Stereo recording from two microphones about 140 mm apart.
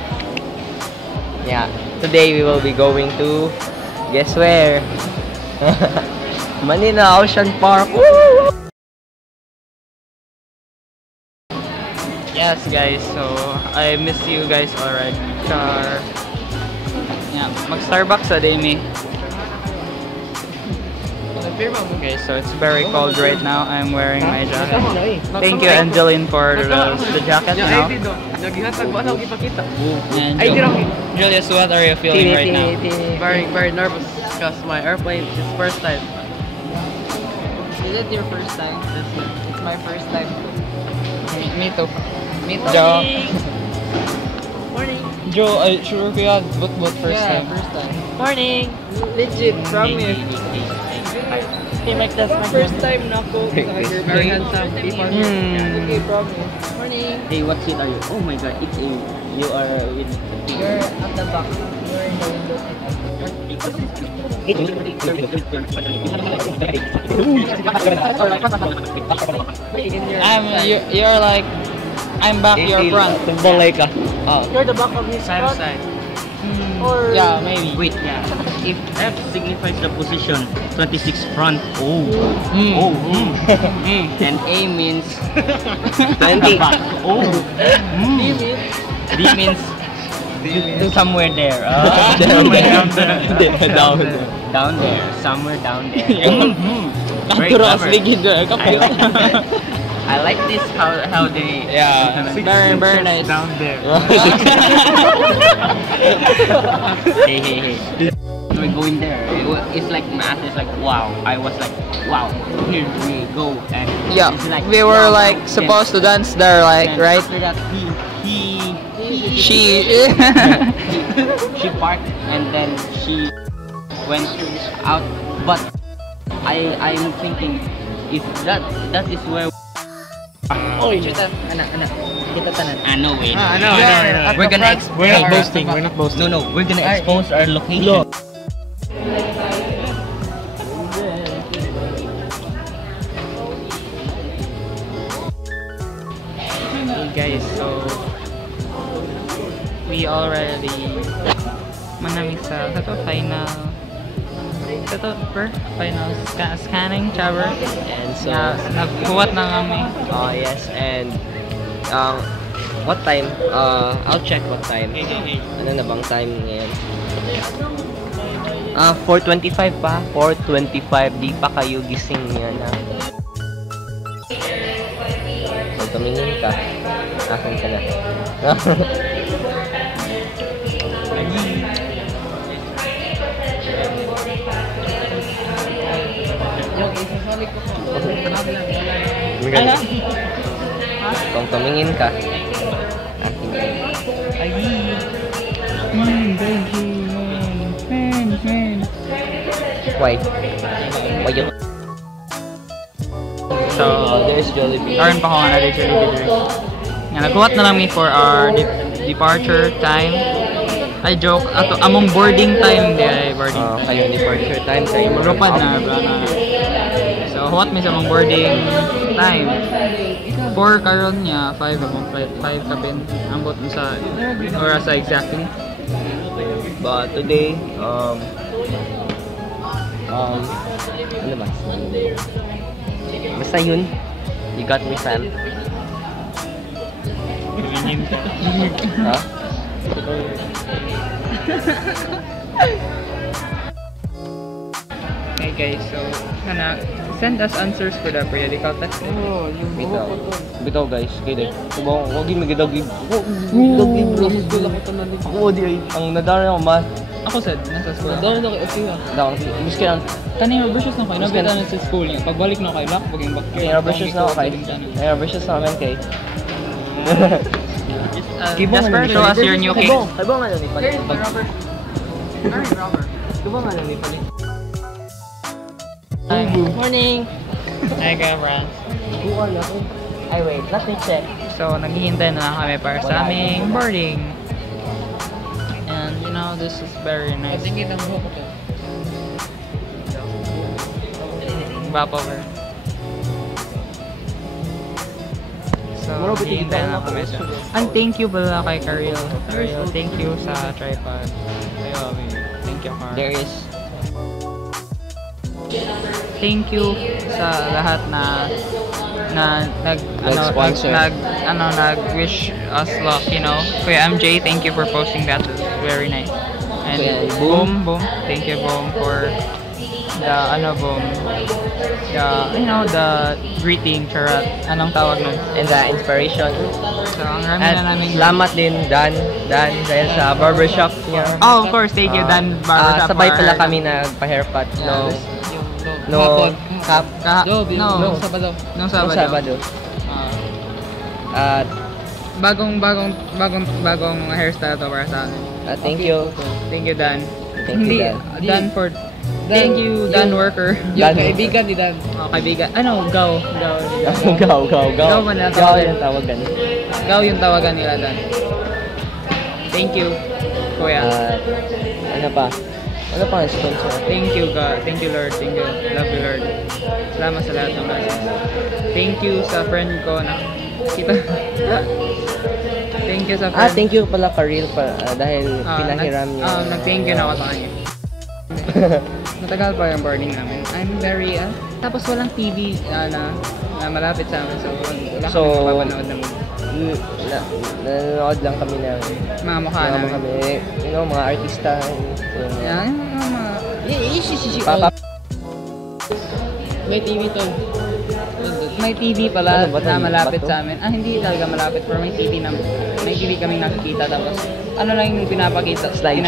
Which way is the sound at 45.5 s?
50° right (ahead or behind).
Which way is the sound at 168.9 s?
25° right (ahead or behind).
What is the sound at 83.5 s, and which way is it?
Speech, 55° left (ahead or behind).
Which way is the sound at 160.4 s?
5° right (ahead or behind).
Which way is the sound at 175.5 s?
Centre (ahead or behind).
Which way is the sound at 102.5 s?
30° right (ahead or behind).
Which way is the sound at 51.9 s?
40° right (ahead or behind).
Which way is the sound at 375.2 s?
20° right (ahead or behind).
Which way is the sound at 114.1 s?
25° right (ahead or behind).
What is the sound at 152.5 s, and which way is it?
Speech, 10° right (ahead or behind).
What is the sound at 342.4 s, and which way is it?
A man's voice, 25° left (ahead or behind).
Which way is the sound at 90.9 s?
20° left (ahead or behind).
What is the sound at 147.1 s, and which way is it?
Speech, 20° right (ahead or behind).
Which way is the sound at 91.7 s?
35° left (ahead or behind).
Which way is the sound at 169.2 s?
15° right (ahead or behind).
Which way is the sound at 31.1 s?
60° right (ahead or behind).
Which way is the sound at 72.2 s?
45° right (ahead or behind).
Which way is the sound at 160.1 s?
20° right (ahead or behind).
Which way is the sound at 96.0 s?
50° right (ahead or behind).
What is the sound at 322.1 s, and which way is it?
Speech, 20° left (ahead or behind).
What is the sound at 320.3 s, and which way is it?
Speech, 15° left (ahead or behind).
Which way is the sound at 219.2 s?
20° left (ahead or behind).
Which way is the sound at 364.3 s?
20° left (ahead or behind).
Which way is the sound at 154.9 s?
5° right (ahead or behind).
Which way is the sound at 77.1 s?
35° right (ahead or behind).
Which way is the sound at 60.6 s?
Centre (ahead or behind).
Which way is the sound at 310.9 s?
10° right (ahead or behind).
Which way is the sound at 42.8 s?
40° right (ahead or behind).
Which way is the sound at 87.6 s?
90° right.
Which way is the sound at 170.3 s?
20° right (ahead or behind).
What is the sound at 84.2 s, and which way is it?
Speech, 25° left (ahead or behind).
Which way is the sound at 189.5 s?
55° left (ahead or behind).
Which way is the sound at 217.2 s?
30° left (ahead or behind).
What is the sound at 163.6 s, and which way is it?
Speech, 40° right (ahead or behind).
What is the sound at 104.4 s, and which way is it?
Speech, 55° right (ahead or behind).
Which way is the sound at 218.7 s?
Centre (ahead or behind).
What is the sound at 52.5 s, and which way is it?
Speech, 60° right (ahead or behind).